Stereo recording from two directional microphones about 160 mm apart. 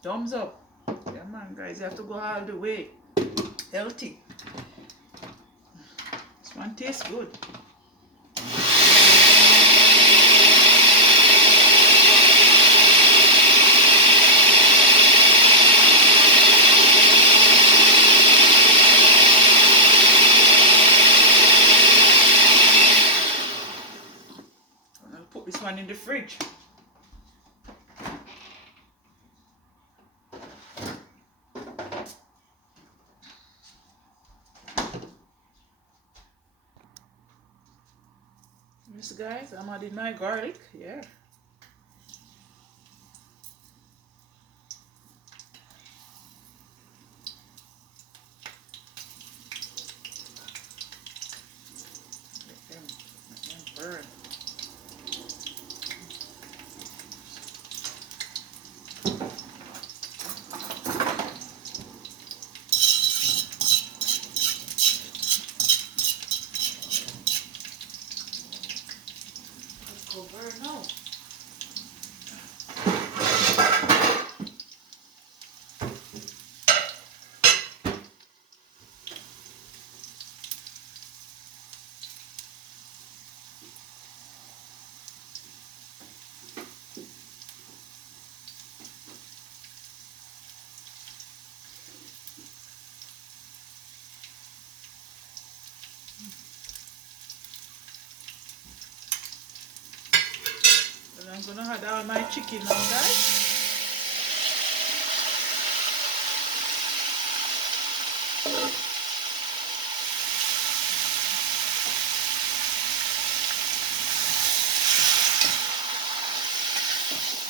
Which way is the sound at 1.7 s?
10° right (ahead or behind).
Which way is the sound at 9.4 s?
35° right (ahead or behind).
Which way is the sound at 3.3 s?
25° right (ahead or behind).